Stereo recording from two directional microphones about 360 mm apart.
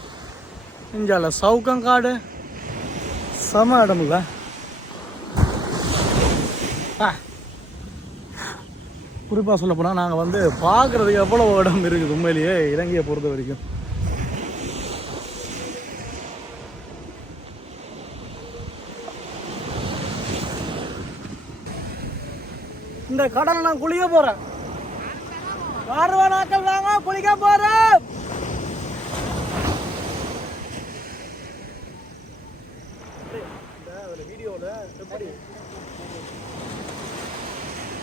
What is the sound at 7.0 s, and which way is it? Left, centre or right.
Speech, centre.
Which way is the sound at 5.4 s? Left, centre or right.
Centre.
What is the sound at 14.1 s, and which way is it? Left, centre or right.
Waves, right.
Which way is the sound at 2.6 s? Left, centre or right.
Right.